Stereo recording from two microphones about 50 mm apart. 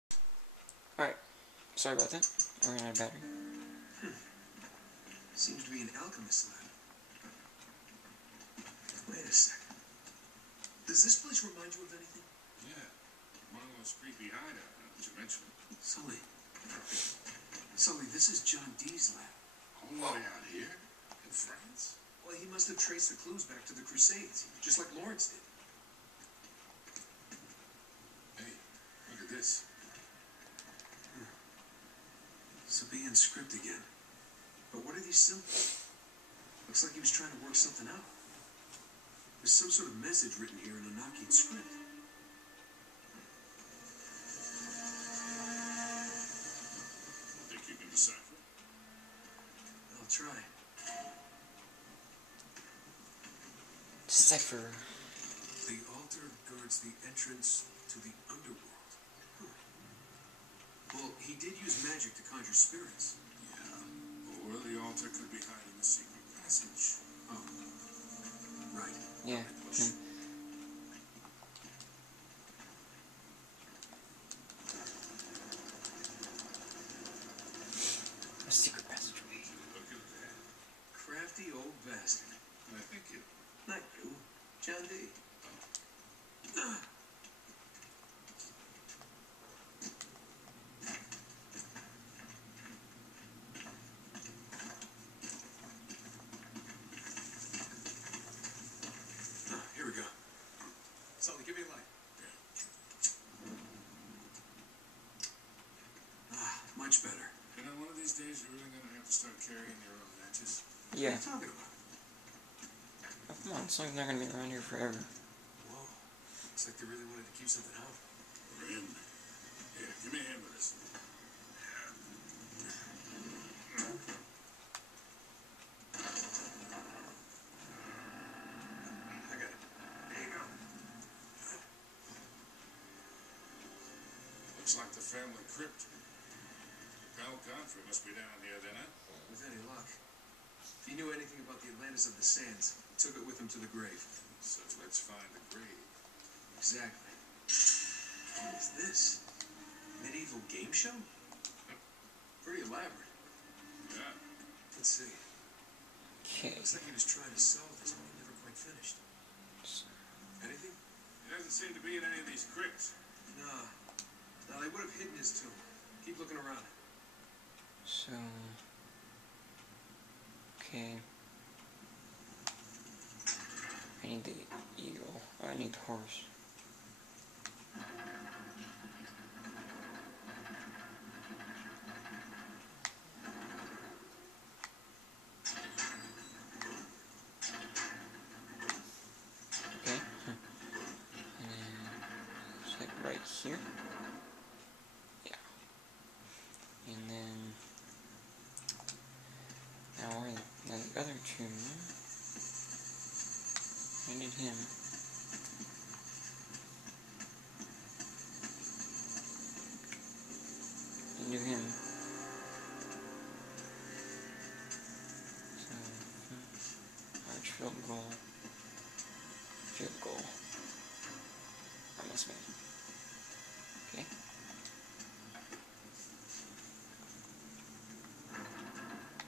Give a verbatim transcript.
Alright, sorry about that. I ran out of battery. Hmm. Seems to be an alchemist lab. Wait a second. Does this place remind you of anything? Yeah. One of those creepy hideouts that you mentioned. Sully. Sully, this is John Dee's lab. All the way out here? In France? Well, he must have traced the clues back to the Crusades, just like Lawrence did. Hey, look at this. Sabaean script again. But what are these symbols? Looks like he was trying to work something out. There's some sort of message written here in Enochian script. Think you can decipher? I'll try. Decipher. The altar guards the entrance to the underworld. Huh. Well, he did use magic to conjure spirits. Yeah. Or the altar could be hiding the secret passage. Oh. Right. Yeah. Hmm. A secret passageway. Look at that. Crafty old bastard. I think it. Not you. John Dee. Oh. Sully, give me a light. Ah, much better. You know, one of these days you're really gonna have to start carrying your own matches. Yeah. What are you talking about? Oh, come on, Sully's not gonna be around here forever. Whoa. Looks like they really wanted to keep something out. We're in. Here, give me a hand with this. Looks like the family crypt. Pal Godfrey must be down here then, huh? With any luck. If he knew anything about the Atlantis of the Sands, he took it with him to the grave. So let's find the grave. Exactly. What is this? Medieval game show? Pretty elaborate. Yeah. Let's see. Okay. Looks like he was trying to solve this, but he never quite finished. Anything? It doesn't seem to be in any of these crypts. Nah. Now they would have hidden his tomb. Keep looking around. So, okay. I need the eagle. I need the horse. Okay. And then it's like right here. And then now we're in the other tomb. I need him. I knew him. So, large field goal. Field goal. Almost made. Okay.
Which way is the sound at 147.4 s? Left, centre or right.
Centre.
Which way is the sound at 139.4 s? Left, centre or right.
Centre.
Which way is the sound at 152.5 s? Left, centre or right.
Centre.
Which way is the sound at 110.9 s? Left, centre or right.
Centre.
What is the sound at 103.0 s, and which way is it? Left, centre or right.
Tick-tock, centre.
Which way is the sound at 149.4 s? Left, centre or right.
Right.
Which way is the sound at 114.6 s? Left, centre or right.
Centre.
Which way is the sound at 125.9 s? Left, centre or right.
Centre.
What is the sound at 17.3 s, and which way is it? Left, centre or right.
Speech, centre.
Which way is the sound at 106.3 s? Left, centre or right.
Centre.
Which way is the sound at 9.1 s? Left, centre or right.
Centre.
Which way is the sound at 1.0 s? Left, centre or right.
Centre.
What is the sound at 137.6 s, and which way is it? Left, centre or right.
Television, centre.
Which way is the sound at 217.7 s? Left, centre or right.
Centre.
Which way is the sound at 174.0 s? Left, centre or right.
Right.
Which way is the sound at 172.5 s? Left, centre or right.
Right.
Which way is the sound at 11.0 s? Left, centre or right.
Centre.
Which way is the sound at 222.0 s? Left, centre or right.
Centre.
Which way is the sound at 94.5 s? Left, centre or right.
Centre.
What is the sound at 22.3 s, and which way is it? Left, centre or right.
Speech, centre.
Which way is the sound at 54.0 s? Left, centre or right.
Centre.